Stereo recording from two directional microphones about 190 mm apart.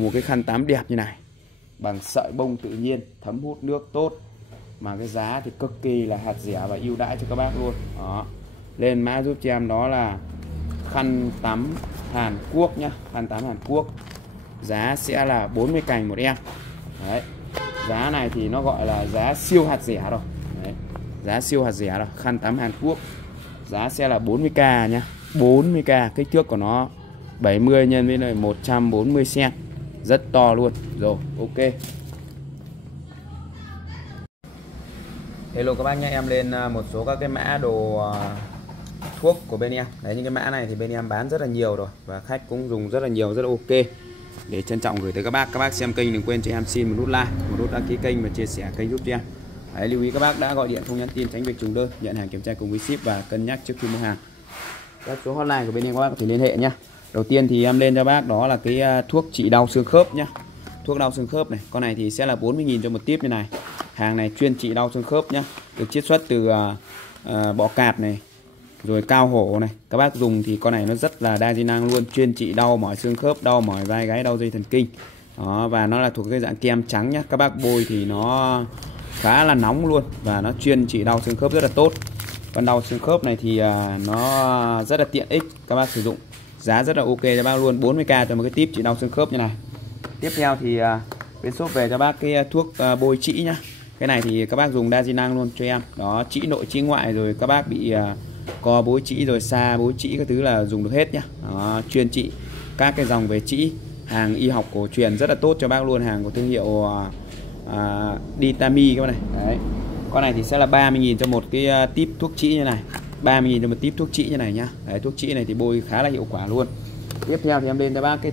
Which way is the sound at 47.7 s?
5° right (ahead or behind).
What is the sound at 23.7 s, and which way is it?
Speech, 35° left (ahead or behind).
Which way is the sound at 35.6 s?
25° left (ahead or behind).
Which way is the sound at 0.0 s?
40° left (ahead or behind).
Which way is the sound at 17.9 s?
35° left (ahead or behind).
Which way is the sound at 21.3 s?
45° left (ahead or behind).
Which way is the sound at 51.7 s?
40° left (ahead or behind).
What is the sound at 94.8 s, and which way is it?
A man's voice, 40° left (ahead or behind).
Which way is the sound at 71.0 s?
40° left (ahead or behind).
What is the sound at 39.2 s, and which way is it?
Speech, 20° left (ahead or behind).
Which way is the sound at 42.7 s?
5° left (ahead or behind).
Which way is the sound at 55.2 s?
15° left (ahead or behind).